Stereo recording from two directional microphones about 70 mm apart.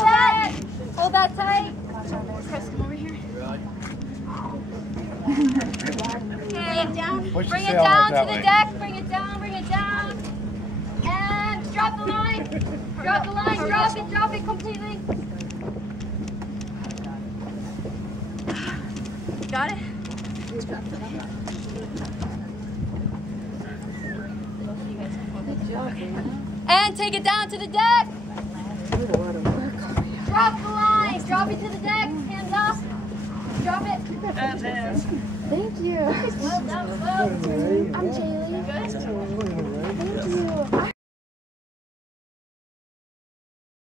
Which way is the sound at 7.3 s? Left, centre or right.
Left.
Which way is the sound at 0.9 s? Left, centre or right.
Left.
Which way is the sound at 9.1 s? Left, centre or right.
Centre.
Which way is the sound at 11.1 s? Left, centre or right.
Centre.